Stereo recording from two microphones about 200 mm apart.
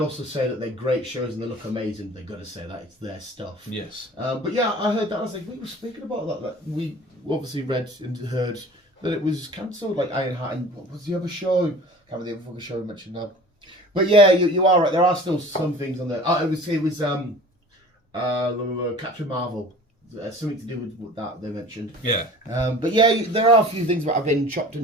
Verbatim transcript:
also say that they're great shows and they look amazing. They've got to say that it's their stuff. Yes. Um, but yeah, I heard that. I was like, we were speaking about that. Like, we obviously read and heard that it was cancelled. Like Ironheart and what was the other show? I can't remember the other show we mentioned now. But yeah, you you are right. There are still some things on there. Oh, it was it was um uh Captain Marvel. Uh, something to do with, with that they mentioned. Yeah. Um, but yeah, there are a few things that have been chopped and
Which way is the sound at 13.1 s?
25° right (ahead or behind).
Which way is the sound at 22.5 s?
20° right (ahead or behind).